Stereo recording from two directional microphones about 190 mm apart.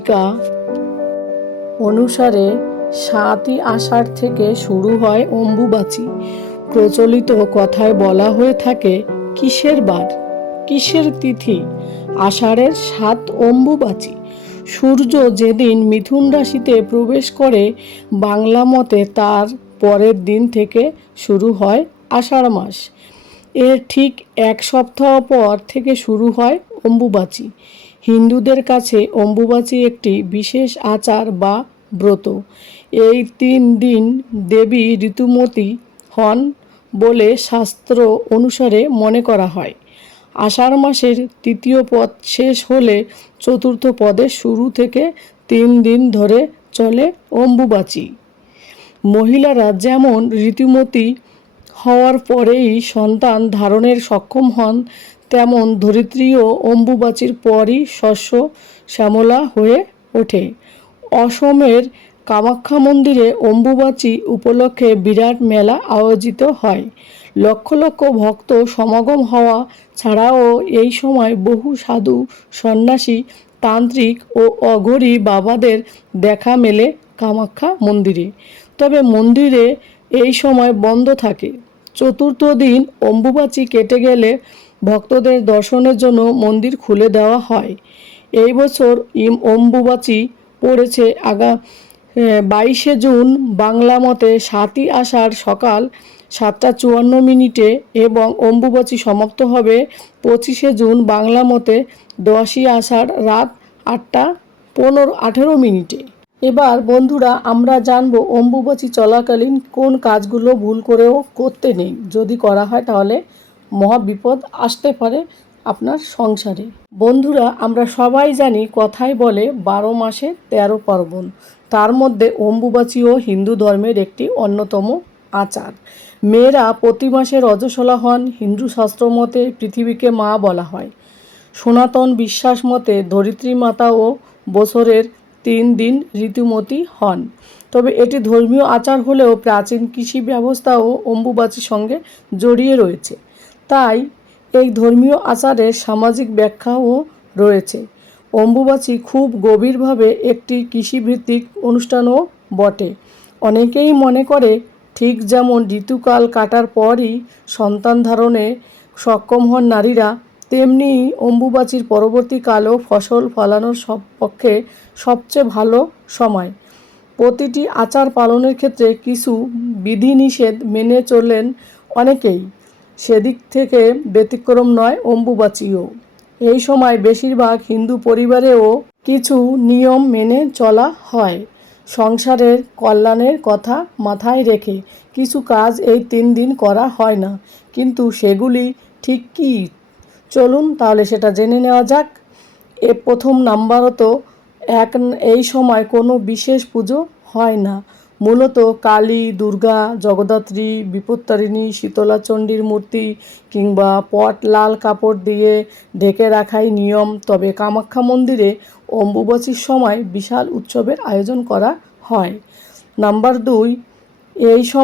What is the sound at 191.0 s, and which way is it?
A woman's voice, 15° left (ahead or behind).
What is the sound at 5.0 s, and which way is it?
Speech, 35° left (ahead or behind).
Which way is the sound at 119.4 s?
10° left (ahead or behind).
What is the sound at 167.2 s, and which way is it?
Speech, 15° left (ahead or behind).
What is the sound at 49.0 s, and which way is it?
Speech, 35° left (ahead or behind).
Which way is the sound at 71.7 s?
30° left (ahead or behind).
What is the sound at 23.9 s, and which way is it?
Speech, 30° left (ahead or behind).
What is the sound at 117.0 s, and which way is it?
A woman's voice, 10° left (ahead or behind).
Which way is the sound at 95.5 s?
35° left (ahead or behind).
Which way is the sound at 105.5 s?
25° left (ahead or behind).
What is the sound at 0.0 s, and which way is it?
Speech, 35° left (ahead or behind).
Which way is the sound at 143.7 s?
15° left (ahead or behind).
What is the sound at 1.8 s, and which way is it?
Speech, 15° left (ahead or behind).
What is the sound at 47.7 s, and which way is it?
Speech, 35° left (ahead or behind).